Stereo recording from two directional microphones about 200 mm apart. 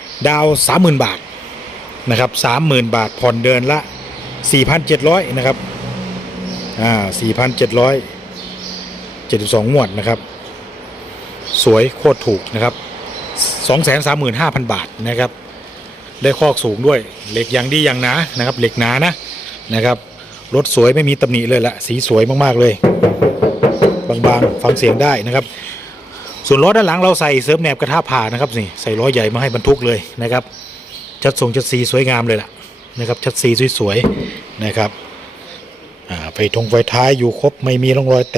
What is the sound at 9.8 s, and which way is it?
Speech, 10° left (ahead or behind).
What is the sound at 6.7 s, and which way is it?
Speech, 15° left (ahead or behind).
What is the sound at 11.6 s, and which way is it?
Speech, 5° left (ahead or behind).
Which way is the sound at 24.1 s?
10° left (ahead or behind).